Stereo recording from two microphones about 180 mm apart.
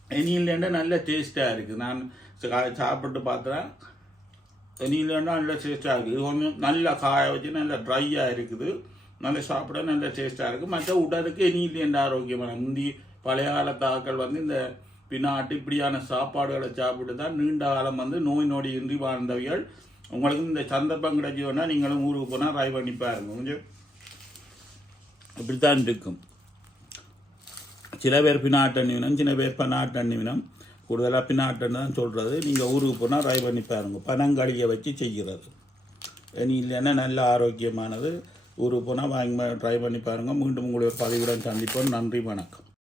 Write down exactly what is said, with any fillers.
இனியில்லைன்னா நல்ல டேஸ்ட்டாக இருக்குது. நான் சாப்பிட்டு பார்த்தா இனியில்லைன்னா நல்ல டேஸ்ட்டாக இருக்குது. இது கொஞ்சம் நல்லா காய வச்சு நல்லா ட்ரையாக இருக்குது. நல்லா சாப்பிட நல்ல டேஸ்ட்டாக இருக்குது. மற்ற உடலுக்கு இனியில்லைன்ற ஆரோக்கியமான முந்தி பழைய காலத்து ஆட்கள் வந்து இந்த பின்னாட்டு இப்படியான சாப்பாடுகளை சாப்பிட்டு தான் நீண்ட காலம் வந்து நோய் நொடி இன்றி வாழ்ந்தவர்கள். உங்களுக்கு இந்த சந்தர்ப்பம் கிடைச்சதுன்னா நீங்களும் ஊருக்கு போனால் ட்ரை பண்ணி பாருங்க. கொஞ்சம் இப்படித்தான் இருக்கும். சில பேர் பின்னாட்டு வினம், சில பேர் பன்னாட்டு வினம், கூடுதலாக பின்னாட்டுன்னு தான் சொல்கிறது. நீங்கள் ஊருக்கு போனால் ட்ரை பண்ணி பாருங்க. பனங்கடியை வச்சு செய்கிறது இனி இல்லைன்னா நல்ல ஆரோக்கியமானது. ஊருக்கு போனால் வாங்கி ட்ரை பண்ணி பாருங்கள். மீண்டும் உங்களுடைய பதிவுடன் சந்திப்போம். நன்றி, வணக்கம்.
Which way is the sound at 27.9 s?
15° left (ahead or behind).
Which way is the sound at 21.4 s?
Centre (ahead or behind).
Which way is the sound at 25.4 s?
5° left (ahead or behind).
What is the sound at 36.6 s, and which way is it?
Speech, 20° left (ahead or behind).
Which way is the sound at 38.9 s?
20° left (ahead or behind).